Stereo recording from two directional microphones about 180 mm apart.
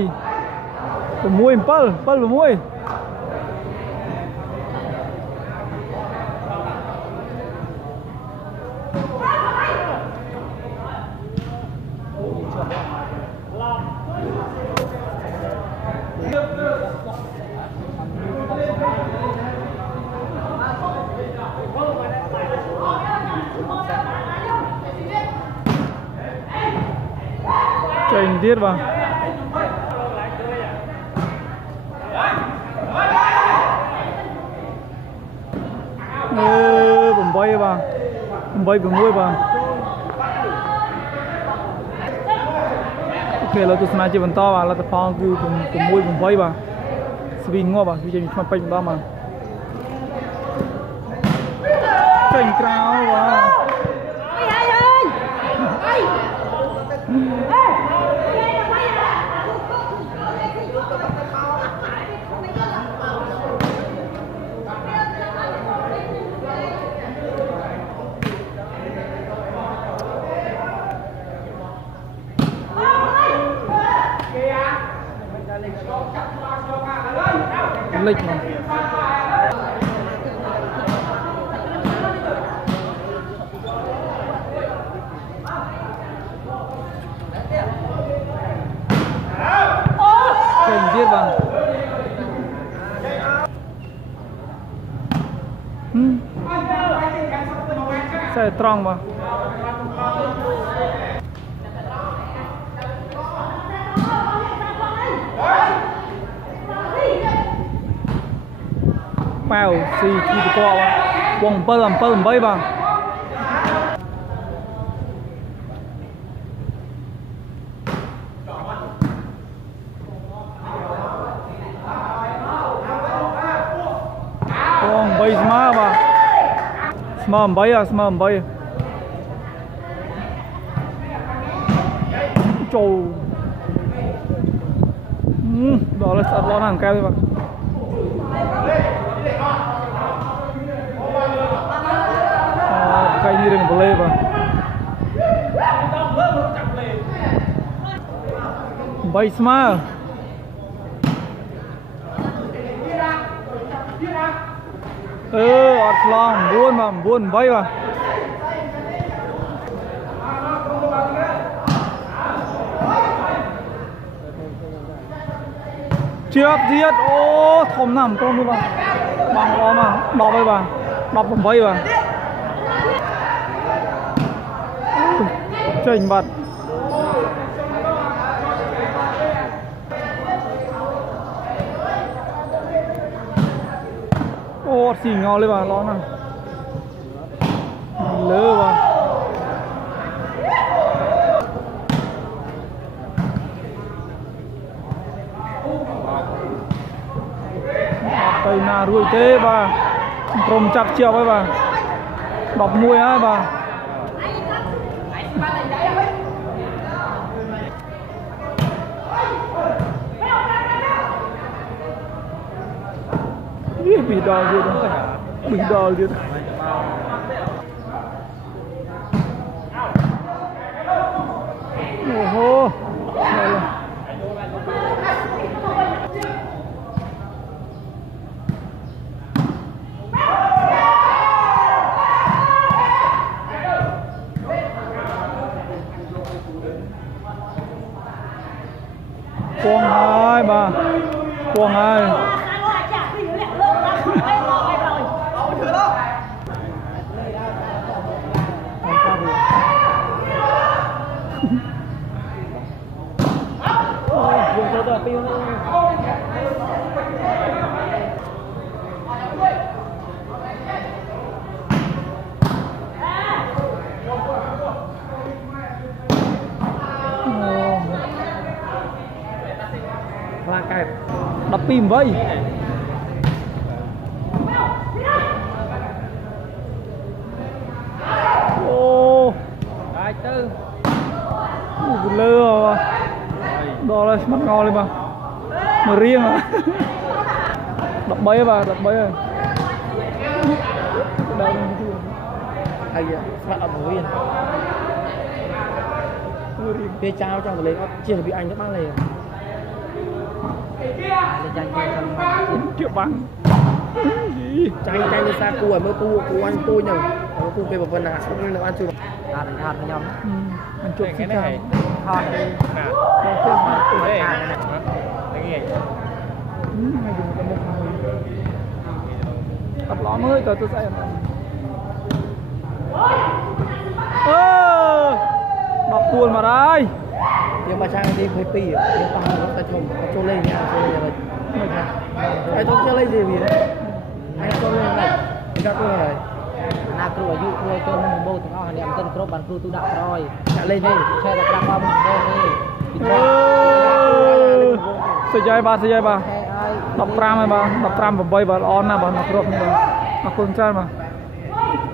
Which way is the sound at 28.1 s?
5° right (ahead or behind).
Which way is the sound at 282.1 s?
10° right (ahead or behind).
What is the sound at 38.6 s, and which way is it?
A man's voice, 10° right (ahead or behind).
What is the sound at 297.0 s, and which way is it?
Speech, 45° left (ahead or behind).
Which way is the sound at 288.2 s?
20° right (ahead or behind).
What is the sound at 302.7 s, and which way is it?
Speech, 5° right (ahead or behind).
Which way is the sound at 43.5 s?
10° right (ahead or behind).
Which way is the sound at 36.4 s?
10° right (ahead or behind).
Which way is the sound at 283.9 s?
10° right (ahead or behind).